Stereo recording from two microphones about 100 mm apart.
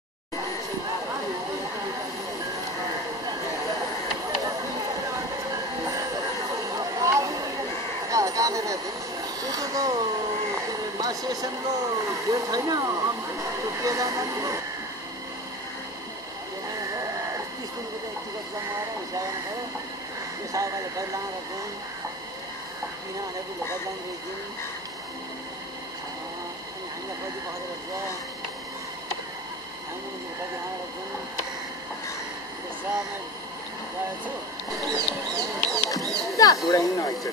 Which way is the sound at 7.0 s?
30° right (ahead or behind).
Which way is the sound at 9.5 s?
35° right (ahead or behind).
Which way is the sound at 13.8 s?
35° right (ahead or behind).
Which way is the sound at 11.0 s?
40° right (ahead or behind).